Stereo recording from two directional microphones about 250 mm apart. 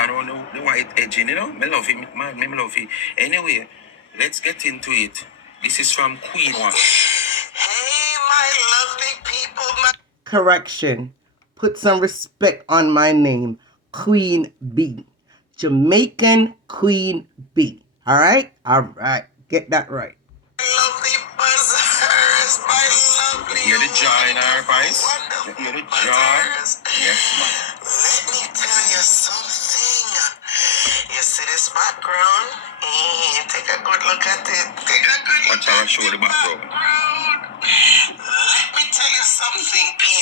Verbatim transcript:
I don't know the white edging, you know. Me love him, man. Me love him. Anyway, let's get into it. This is from Queen One. Hey, my lovely people. My Correction. Put some respect on my name. Queen B. Jamaican Queen B. All right? All right. Get that right. Lovely buzzers. My lovely. You're the joy in our voice. You're the joy. Yes, ma'am. Let me tell you something. You see this background? Mm, take a good look at it. Take a good look. Watch how I show the background. Let me tell you something, people.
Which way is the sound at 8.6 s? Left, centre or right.
Left.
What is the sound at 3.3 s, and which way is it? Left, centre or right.
Speech, left.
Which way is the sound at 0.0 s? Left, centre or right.
Left.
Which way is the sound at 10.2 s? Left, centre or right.
Centre.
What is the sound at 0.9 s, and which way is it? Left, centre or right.
Speech, left.